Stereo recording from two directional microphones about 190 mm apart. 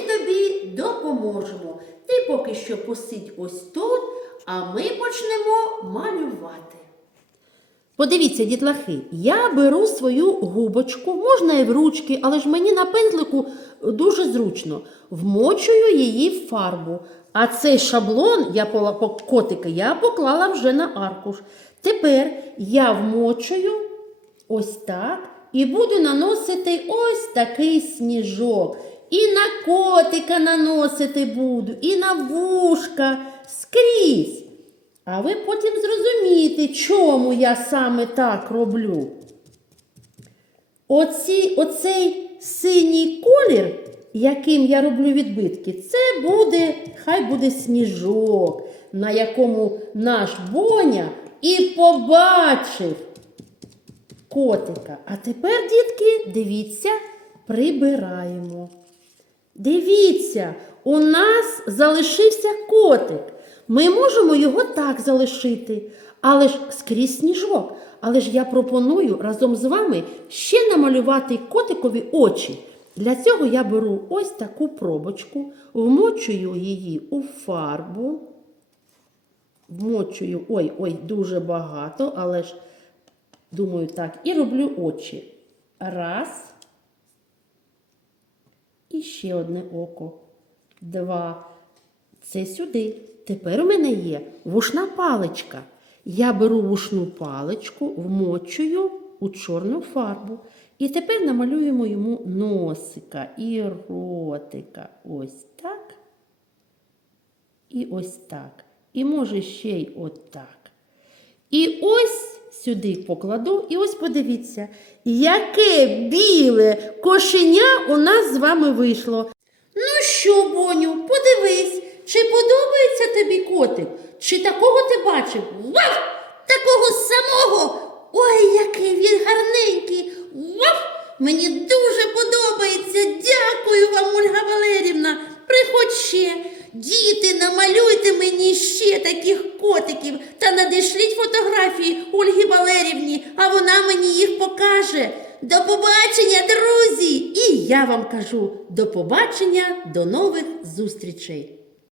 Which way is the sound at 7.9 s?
20° right (ahead or behind).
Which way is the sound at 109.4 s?
50° right (ahead or behind).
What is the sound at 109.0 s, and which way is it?
A woman's voice, 25° right (ahead or behind).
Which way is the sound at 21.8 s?
15° right (ahead or behind).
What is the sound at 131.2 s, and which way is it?
A woman's voice, 50° right (ahead or behind).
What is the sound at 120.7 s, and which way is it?
A woman's voice, 45° right (ahead or behind).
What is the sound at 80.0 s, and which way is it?
A woman's voice, 25° right (ahead or behind).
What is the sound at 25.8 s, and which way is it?
Speech, 20° right (ahead or behind).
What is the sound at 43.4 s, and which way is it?
A woman's voice, 15° right (ahead or behind).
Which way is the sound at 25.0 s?
35° right (ahead or behind).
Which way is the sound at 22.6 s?
20° right (ahead or behind).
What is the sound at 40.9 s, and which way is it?
Speech, 25° right (ahead or behind).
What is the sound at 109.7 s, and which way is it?
A woman's voice, 25° right (ahead or behind).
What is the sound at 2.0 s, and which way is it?
A woman's voice, 5° right (ahead or behind).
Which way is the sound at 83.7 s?
25° right (ahead or behind).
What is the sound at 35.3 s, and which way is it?
Speech, 20° right (ahead or behind).